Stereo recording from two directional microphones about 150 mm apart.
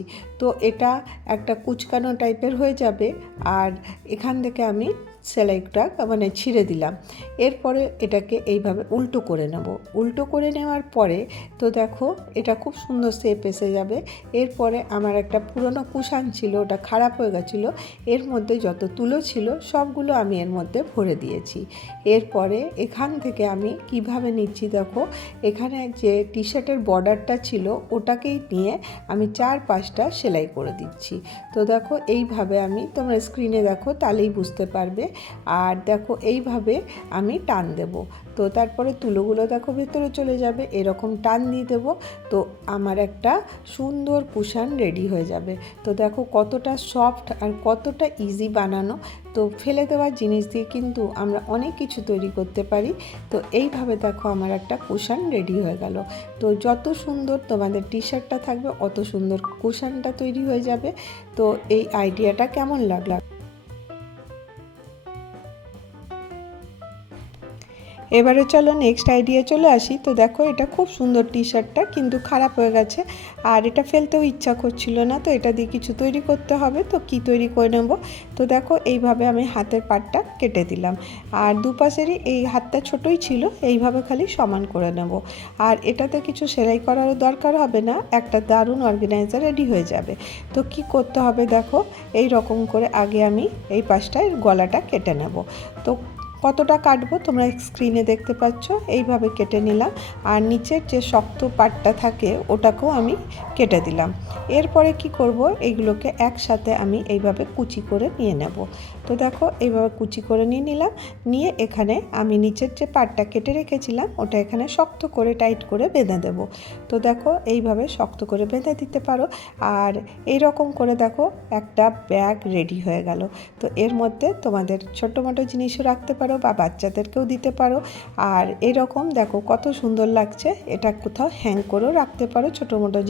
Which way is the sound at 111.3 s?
45° left (ahead or behind).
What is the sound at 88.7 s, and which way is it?
A woman's voice, 40° left (ahead or behind).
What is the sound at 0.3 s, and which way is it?
Speech, 40° left (ahead or behind).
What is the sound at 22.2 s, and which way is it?
A woman's voice, 40° left (ahead or behind).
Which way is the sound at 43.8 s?
25° left (ahead or behind).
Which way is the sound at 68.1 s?
50° left (ahead or behind).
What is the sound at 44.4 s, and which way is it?
Speech, 40° left (ahead or behind).